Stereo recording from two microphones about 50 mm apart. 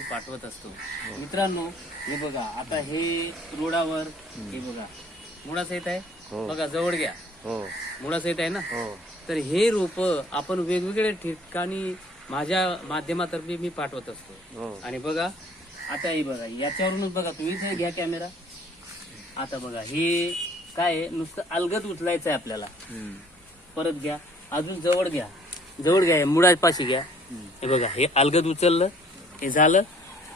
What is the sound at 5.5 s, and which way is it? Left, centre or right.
Speech, centre.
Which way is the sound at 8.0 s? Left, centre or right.
Left.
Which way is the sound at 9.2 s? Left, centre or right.
Centre.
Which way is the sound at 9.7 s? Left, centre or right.
Left.